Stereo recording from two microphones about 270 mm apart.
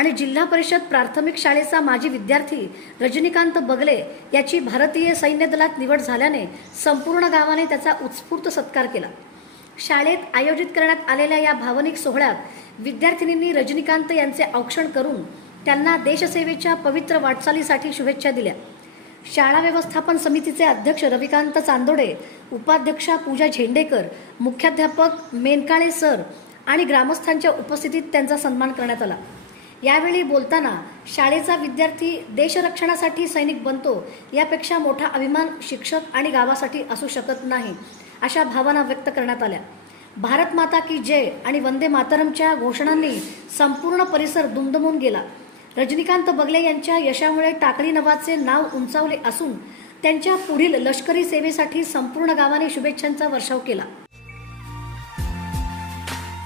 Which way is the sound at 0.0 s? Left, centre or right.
Left.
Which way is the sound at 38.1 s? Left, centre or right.
Left.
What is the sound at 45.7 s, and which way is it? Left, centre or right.
A woman's voice, left.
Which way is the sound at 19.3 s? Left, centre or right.
Left.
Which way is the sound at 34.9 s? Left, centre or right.
Left.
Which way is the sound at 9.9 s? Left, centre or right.
Left.